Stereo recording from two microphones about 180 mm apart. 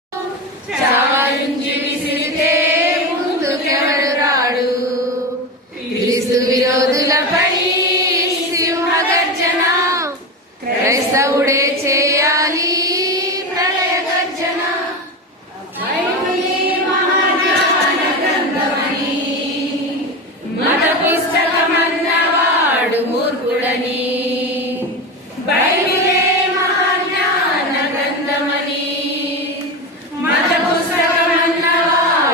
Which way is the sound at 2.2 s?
15° right (ahead or behind).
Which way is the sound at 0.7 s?
10° right (ahead or behind).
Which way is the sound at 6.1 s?
20° right (ahead or behind).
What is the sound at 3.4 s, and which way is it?
Music, 15° right (ahead or behind).